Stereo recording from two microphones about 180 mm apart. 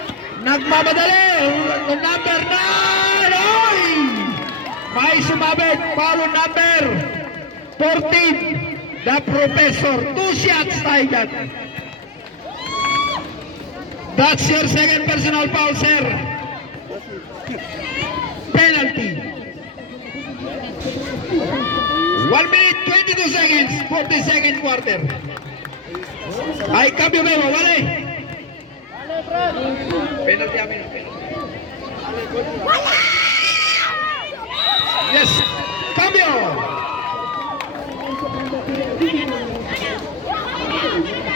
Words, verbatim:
Nagmamadali. Number nine. Oy! May sumabit. Follow number fourteen. The Professor. Two shots tayo dyan. That's your second personal foul, sir. Penalty. one minute, twenty-two seconds for the second quarter. Ay, cambio kayo, wala eh. Penalty amin. Wala! Yes, cambio!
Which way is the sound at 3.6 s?
25° left (ahead or behind).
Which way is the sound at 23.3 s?
25° left (ahead or behind).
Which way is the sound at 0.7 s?
25° left (ahead or behind).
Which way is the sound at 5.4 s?
25° left (ahead or behind).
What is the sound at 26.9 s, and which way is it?
A man's voice, 30° left (ahead or behind).